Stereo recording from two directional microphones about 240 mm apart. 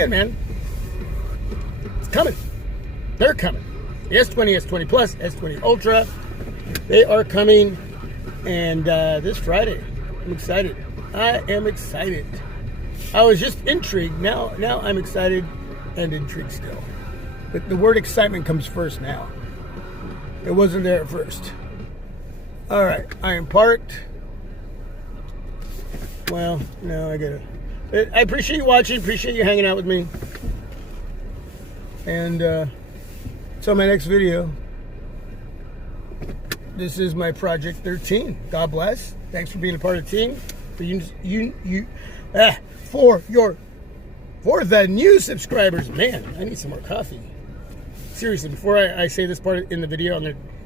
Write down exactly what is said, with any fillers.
man. It's coming. They're coming. The S twenty, S twenty Plus, S twenty Ultra. They are coming. And uh, this Friday, I'm excited. I am excited. I was just intrigued. Now, now I'm excited and intrigued still. But the word excitement comes first now. It wasn't there at first. All right, I am parked. Well, no, I get it. I appreciate you watching. Appreciate you hanging out with me. And uh, until my next video, this is my Project thirteen. God bless. Thanks for being a part of the team. For you, you, you, ah, for your, for the new subscribers. Man, I need some more coffee. Seriously, before I, I say this part in the video, I'm gonna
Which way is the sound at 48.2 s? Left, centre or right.
Centre.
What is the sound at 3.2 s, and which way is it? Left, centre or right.
Speech, centre.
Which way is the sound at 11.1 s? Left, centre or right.
Centre.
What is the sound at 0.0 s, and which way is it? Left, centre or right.
Speech, centre.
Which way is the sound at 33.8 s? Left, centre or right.
Centre.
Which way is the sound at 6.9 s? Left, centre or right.
Centre.